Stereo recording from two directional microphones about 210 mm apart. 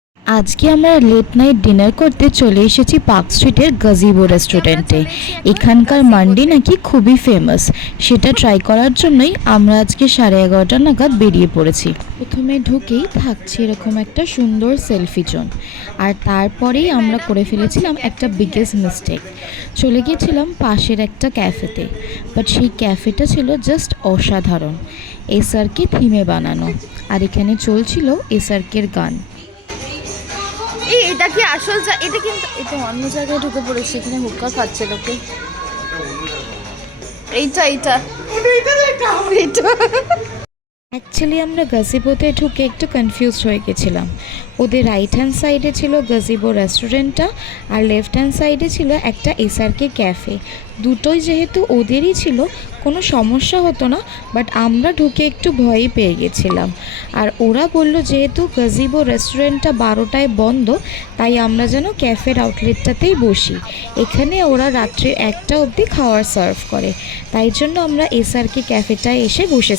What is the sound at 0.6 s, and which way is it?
Speech, 40° left (ahead or behind).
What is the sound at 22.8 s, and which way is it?
A woman's voice, 45° left (ahead or behind).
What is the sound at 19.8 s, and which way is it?
A woman's voice, 45° left (ahead or behind).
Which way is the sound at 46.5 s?
50° left (ahead or behind).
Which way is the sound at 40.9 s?
55° left (ahead or behind).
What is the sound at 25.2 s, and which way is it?
A woman's voice, 45° left (ahead or behind).